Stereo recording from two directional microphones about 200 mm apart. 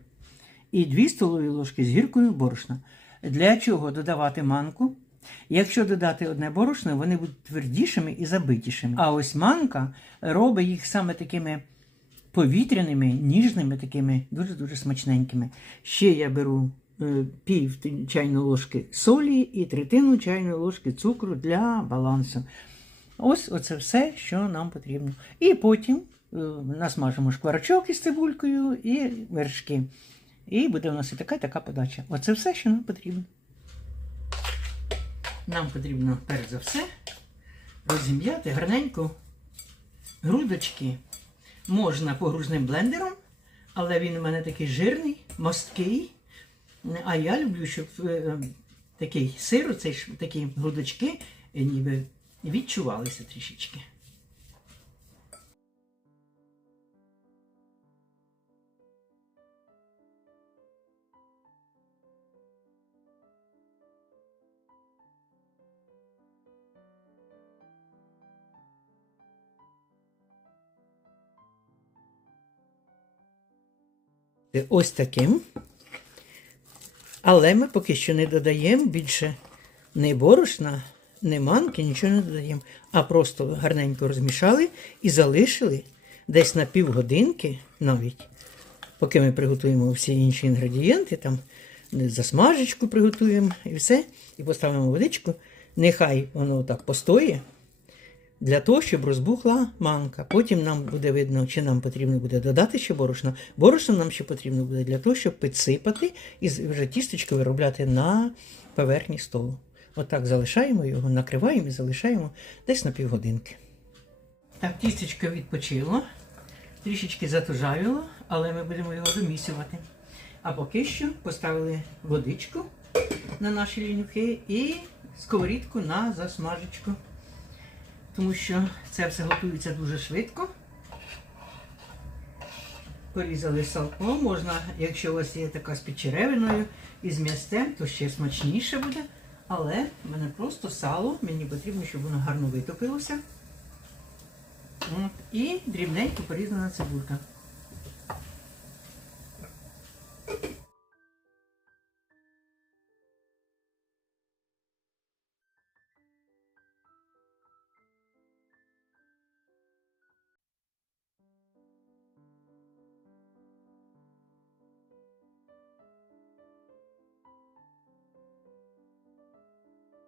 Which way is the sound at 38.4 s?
Centre (ahead or behind).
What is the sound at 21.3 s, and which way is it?
Speech, 10° left (ahead or behind).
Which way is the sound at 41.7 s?
Centre (ahead or behind).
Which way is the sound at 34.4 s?
Centre (ahead or behind).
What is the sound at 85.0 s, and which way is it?
Speech, 40° left (ahead or behind).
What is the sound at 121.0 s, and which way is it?
Speech, 15° right (ahead or behind).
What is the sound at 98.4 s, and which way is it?
Speech, 40° left (ahead or behind).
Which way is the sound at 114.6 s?
Centre (ahead or behind).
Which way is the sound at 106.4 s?
35° left (ahead or behind).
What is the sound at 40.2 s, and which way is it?
Speech, centre (ahead or behind).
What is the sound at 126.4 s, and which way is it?
Speech, 5° right (ahead or behind).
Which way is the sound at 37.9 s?
20° left (ahead or behind).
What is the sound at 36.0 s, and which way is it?
Speech, centre (ahead or behind).